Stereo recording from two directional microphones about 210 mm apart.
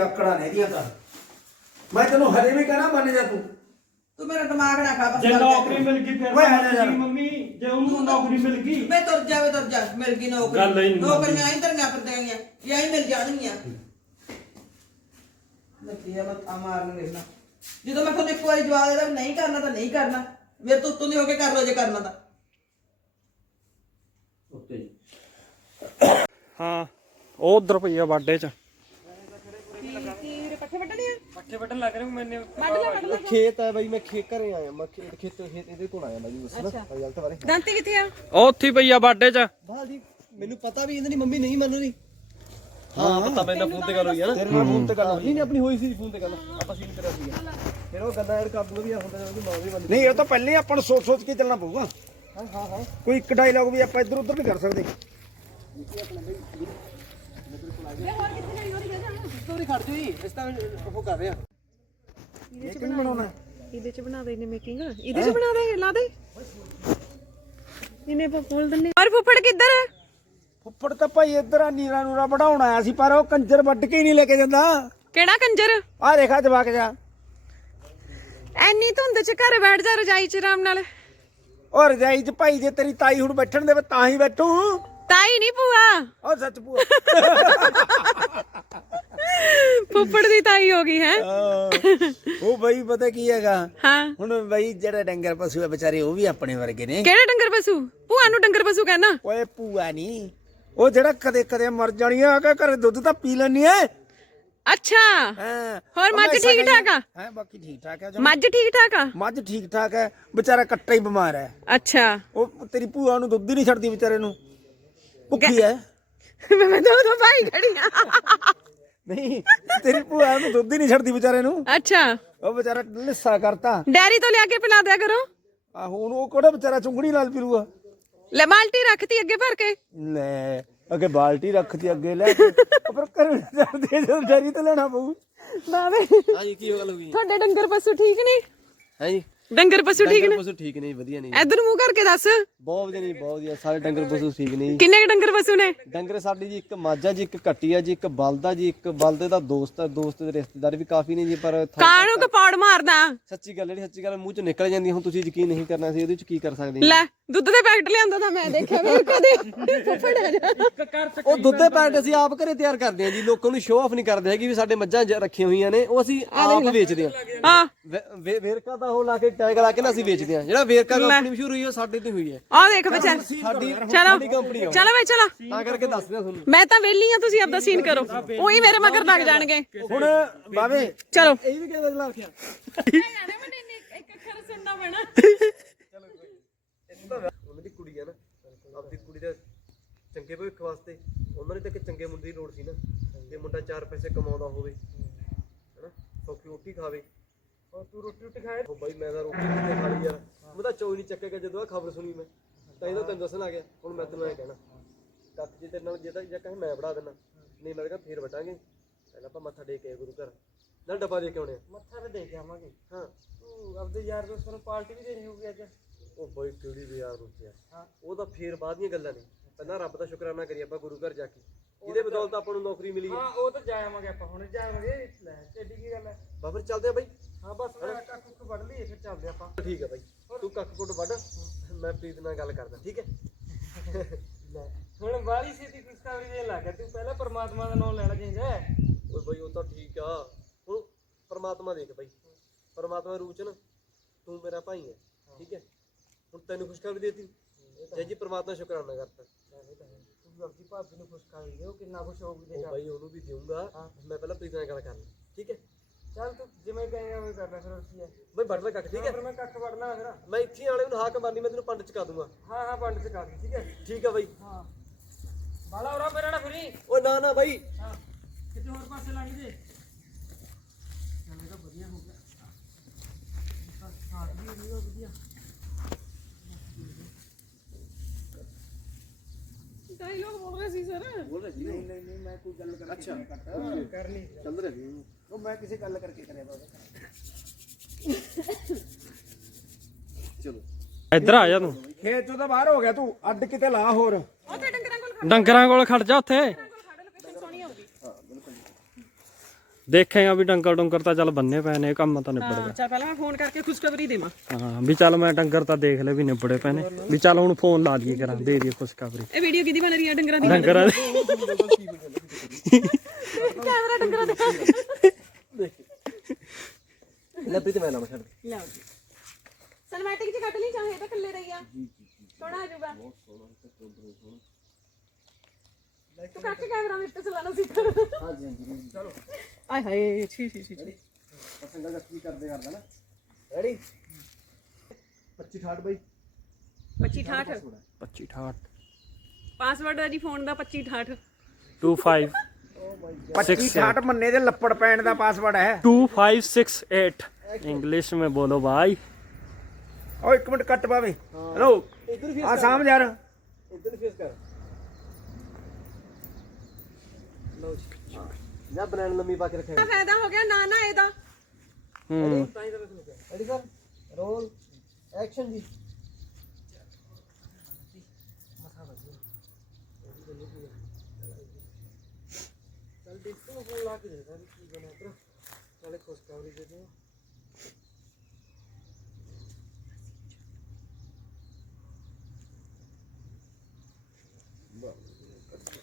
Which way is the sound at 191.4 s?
5° left (ahead or behind).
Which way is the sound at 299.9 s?
5° left (ahead or behind).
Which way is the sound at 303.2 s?
45° right (ahead or behind).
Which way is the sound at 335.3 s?
40° right (ahead or behind).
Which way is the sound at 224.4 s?
50° left (ahead or behind).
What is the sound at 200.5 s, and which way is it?
Speech, 10° left (ahead or behind).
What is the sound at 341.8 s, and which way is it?
Speech, 5° left (ahead or behind).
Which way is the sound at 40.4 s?
40° right (ahead or behind).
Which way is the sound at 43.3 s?
Centre (ahead or behind).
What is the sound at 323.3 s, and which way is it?
Speech, 25° right (ahead or behind).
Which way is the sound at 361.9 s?
5° left (ahead or behind).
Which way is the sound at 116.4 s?
15° left (ahead or behind).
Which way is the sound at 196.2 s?
10° left (ahead or behind).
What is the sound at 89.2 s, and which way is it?
Speech, 10° left (ahead or behind).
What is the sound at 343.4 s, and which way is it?
Speech, 10° left (ahead or behind).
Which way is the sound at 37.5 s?
55° right (ahead or behind).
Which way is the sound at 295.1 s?
Centre (ahead or behind).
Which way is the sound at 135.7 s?
15° left (ahead or behind).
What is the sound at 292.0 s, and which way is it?
Speech, 25° left (ahead or behind).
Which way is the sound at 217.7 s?
Centre (ahead or behind).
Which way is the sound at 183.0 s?
30° left (ahead or behind).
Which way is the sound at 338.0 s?
10° left (ahead or behind).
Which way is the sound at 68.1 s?
45° left (ahead or behind).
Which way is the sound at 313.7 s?
10° right (ahead or behind).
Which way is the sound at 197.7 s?
5° left (ahead or behind).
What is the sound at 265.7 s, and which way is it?
A man's voice, centre (ahead or behind).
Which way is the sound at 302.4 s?
25° right (ahead or behind).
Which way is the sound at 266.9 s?
25° left (ahead or behind).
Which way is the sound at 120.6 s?
5° right (ahead or behind).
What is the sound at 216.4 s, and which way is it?
Speech, 20° left (ahead or behind).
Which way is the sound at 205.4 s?
10° left (ahead or behind).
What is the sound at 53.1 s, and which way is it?
Speech, 45° right (ahead or behind).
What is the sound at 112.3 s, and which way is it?
Speech, centre (ahead or behind).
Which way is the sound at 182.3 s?
10° left (ahead or behind).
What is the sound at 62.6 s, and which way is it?
Speech, 25° left (ahead or behind).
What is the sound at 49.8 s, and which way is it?
Speech, 40° right (ahead or behind).